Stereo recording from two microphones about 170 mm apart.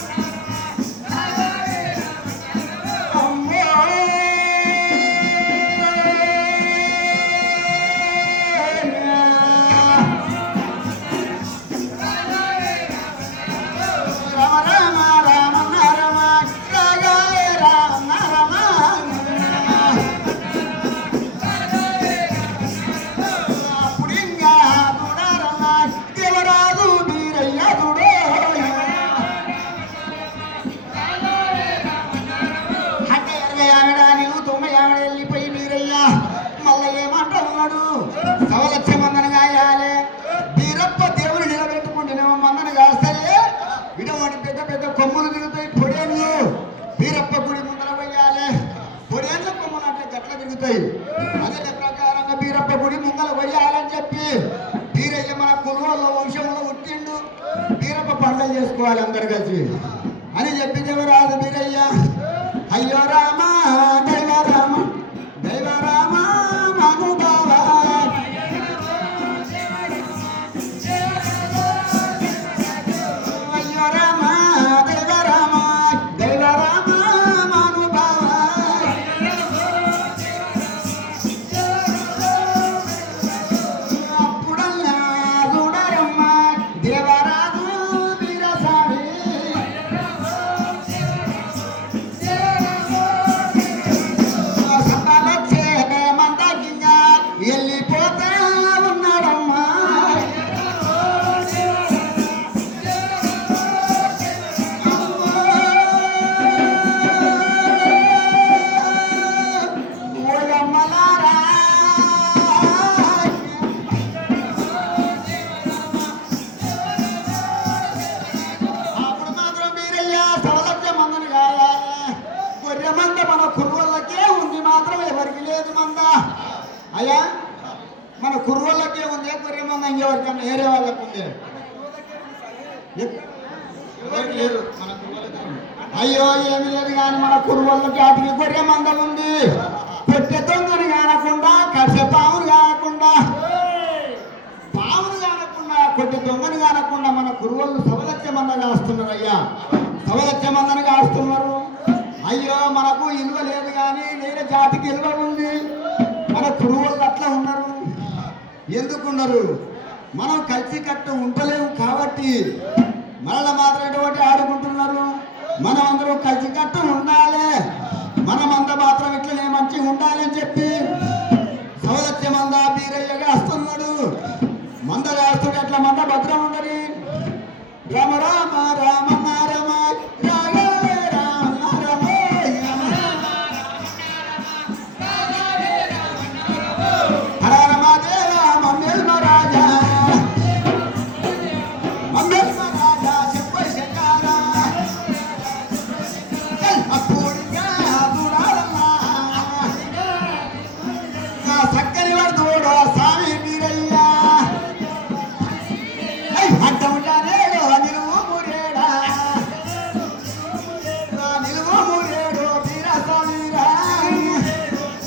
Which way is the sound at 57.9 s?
60° left (ahead or behind).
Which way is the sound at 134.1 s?
55° left (ahead or behind).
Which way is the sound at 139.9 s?
50° left (ahead or behind).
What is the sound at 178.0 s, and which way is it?
Music, 55° left (ahead or behind).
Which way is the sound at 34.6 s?
55° left (ahead or behind).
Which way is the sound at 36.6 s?
55° left (ahead or behind).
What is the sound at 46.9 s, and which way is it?
Basketball bounce, 55° left (ahead or behind).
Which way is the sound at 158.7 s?
55° left (ahead or behind).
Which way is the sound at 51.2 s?
60° left (ahead or behind).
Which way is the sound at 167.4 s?
55° left (ahead or behind).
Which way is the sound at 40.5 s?
60° left (ahead or behind).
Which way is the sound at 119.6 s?
55° left (ahead or behind).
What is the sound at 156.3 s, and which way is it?
Music, 50° left (ahead or behind).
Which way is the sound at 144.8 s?
50° left (ahead or behind).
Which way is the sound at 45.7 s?
55° left (ahead or behind).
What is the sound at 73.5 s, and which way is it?
Music, 60° left (ahead or behind).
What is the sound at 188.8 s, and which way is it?
Music, 55° left (ahead or behind).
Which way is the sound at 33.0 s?
55° left (ahead or behind).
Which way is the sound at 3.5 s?
60° left (ahead or behind).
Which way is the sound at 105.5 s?
60° left (ahead or behind).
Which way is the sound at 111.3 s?
60° left (ahead or behind).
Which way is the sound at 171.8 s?
55° left (ahead or behind).